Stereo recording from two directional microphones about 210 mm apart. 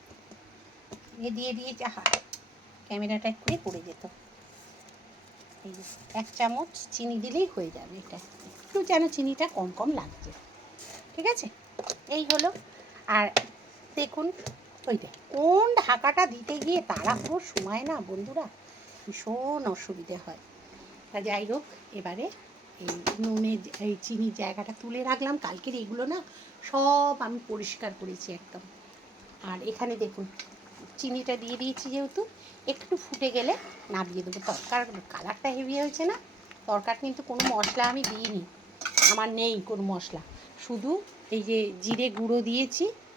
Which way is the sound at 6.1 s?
10° right (ahead or behind).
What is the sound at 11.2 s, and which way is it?
Speech, 10° right (ahead or behind).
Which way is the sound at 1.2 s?
10° right (ahead or behind).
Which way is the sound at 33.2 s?
10° right (ahead or behind).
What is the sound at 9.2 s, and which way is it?
Speech, 10° right (ahead or behind).